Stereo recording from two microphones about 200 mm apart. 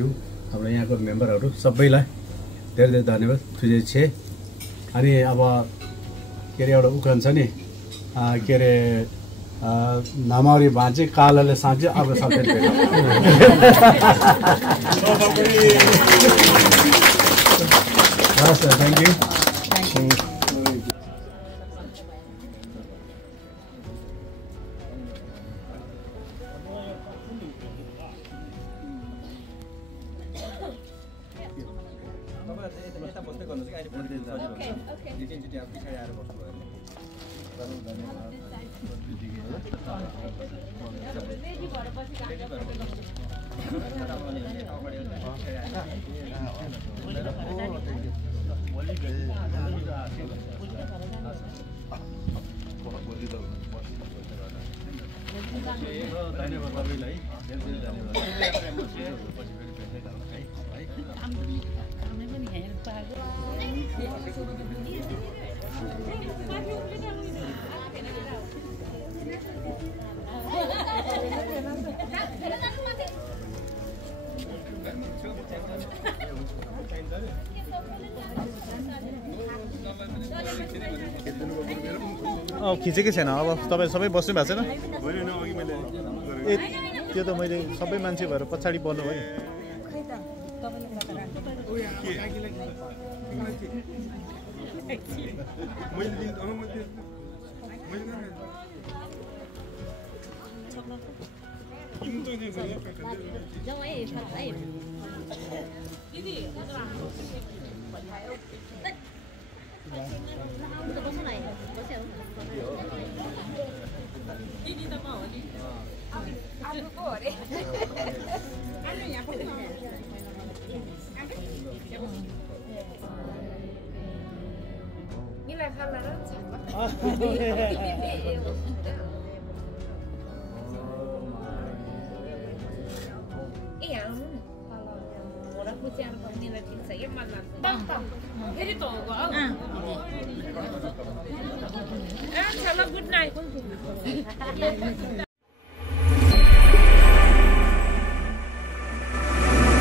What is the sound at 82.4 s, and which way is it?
Speech, 25° left (ahead or behind).